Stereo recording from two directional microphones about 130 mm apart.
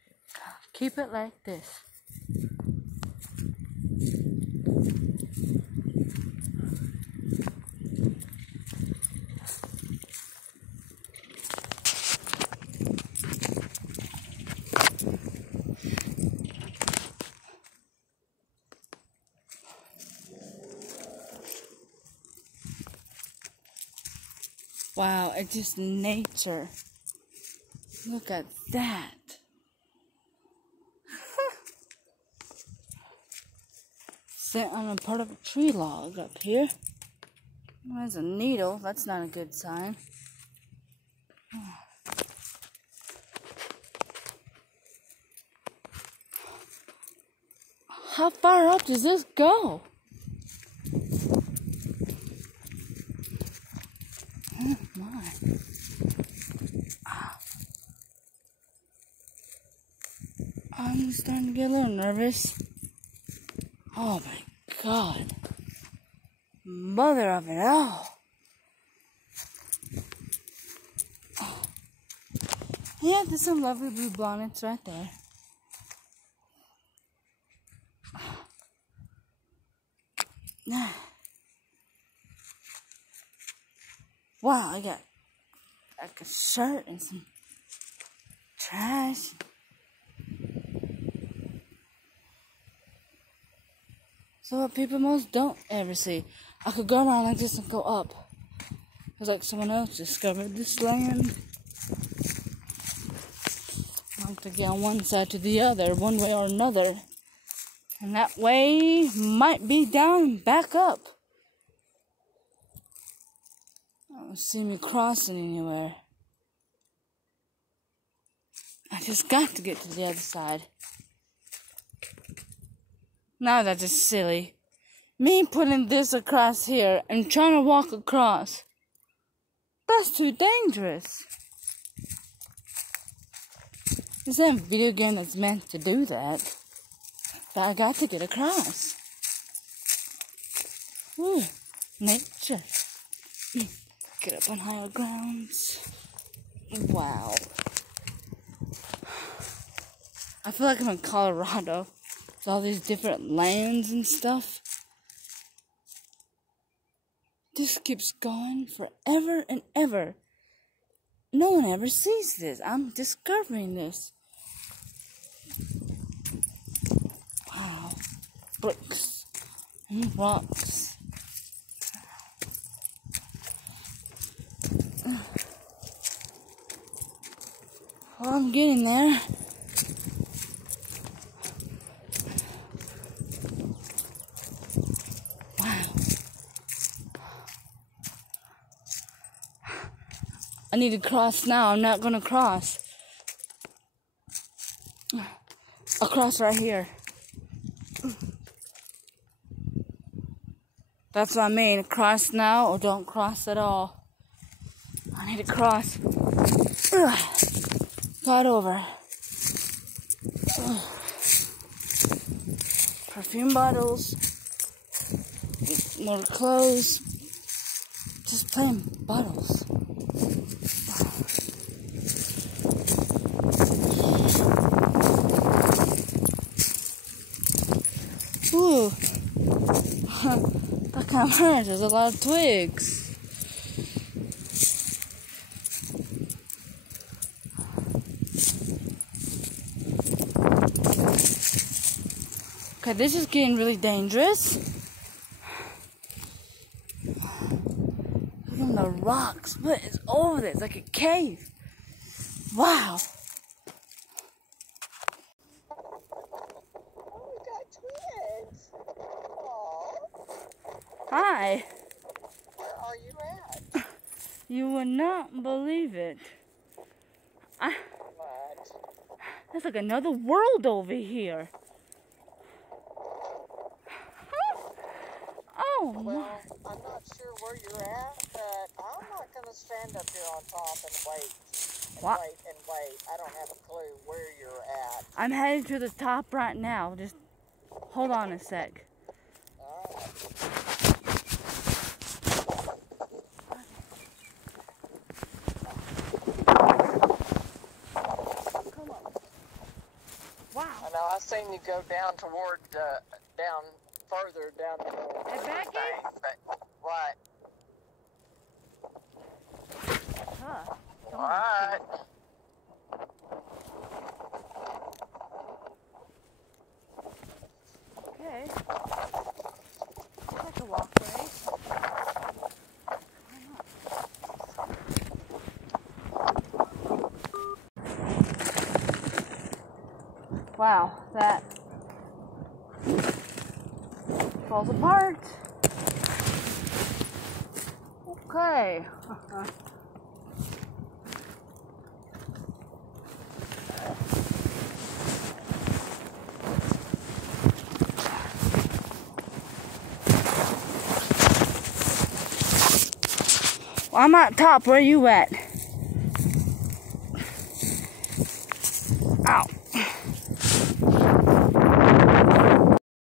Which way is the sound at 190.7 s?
40° right (ahead or behind).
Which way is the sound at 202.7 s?
30° right (ahead or behind).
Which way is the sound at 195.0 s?
35° right (ahead or behind).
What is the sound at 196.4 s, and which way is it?
A woman's voice, 20° right (ahead or behind).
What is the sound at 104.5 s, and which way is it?
A woman's voice, 40° right (ahead or behind).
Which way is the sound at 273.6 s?
Centre (ahead or behind).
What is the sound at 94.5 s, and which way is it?
Speech, 25° right (ahead or behind).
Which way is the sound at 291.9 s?
Centre (ahead or behind).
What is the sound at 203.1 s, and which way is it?
Speech, 15° right (ahead or behind).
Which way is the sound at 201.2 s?
20° right (ahead or behind).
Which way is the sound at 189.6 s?
20° right (ahead or behind).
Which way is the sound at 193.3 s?
90° left.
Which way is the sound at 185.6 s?
65° right (ahead or behind).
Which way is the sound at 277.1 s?
Centre (ahead or behind).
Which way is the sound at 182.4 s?
50° right (ahead or behind).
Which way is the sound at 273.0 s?
25° left (ahead or behind).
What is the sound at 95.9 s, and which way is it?
A woman's voice, 75° right (ahead or behind).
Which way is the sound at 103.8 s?
40° right (ahead or behind).